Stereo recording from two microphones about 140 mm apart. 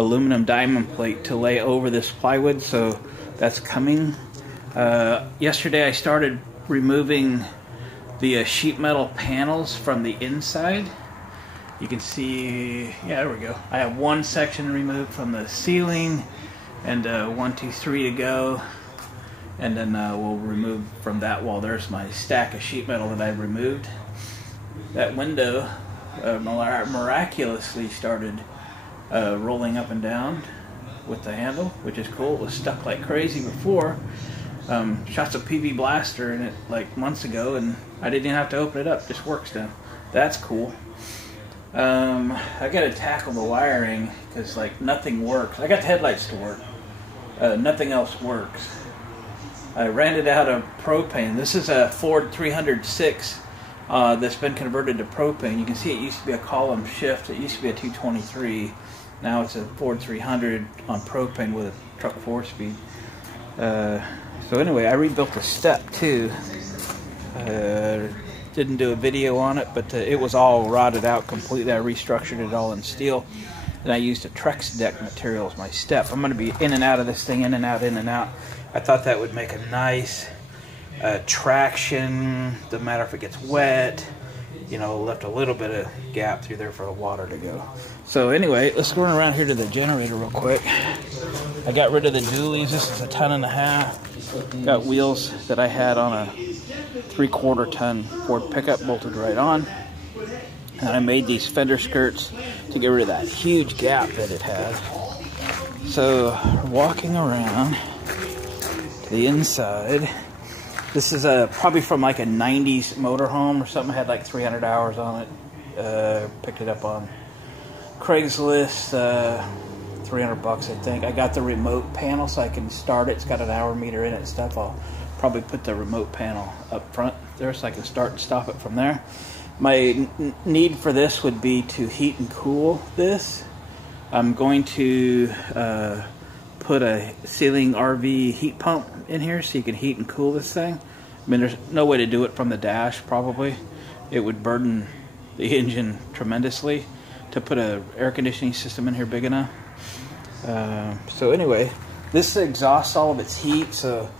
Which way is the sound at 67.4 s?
10° right (ahead or behind).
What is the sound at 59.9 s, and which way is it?
Speech, centre (ahead or behind).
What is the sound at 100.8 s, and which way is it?
Speech, 35° right (ahead or behind).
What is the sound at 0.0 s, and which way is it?
A man's voice, 10° right (ahead or behind).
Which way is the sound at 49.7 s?
15° left (ahead or behind).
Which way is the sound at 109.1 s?
30° right (ahead or behind).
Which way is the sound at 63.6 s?
10° right (ahead or behind).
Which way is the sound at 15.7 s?
10° left (ahead or behind).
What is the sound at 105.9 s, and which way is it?
Speech, 40° right (ahead or behind).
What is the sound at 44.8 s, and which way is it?
A man's voice, 15° left (ahead or behind).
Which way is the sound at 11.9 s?
5° right (ahead or behind).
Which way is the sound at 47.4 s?
15° left (ahead or behind).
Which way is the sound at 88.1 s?
15° right (ahead or behind).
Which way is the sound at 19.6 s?
5° left (ahead or behind).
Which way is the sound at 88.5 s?
30° right (ahead or behind).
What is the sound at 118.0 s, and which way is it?
Speech, 20° right (ahead or behind).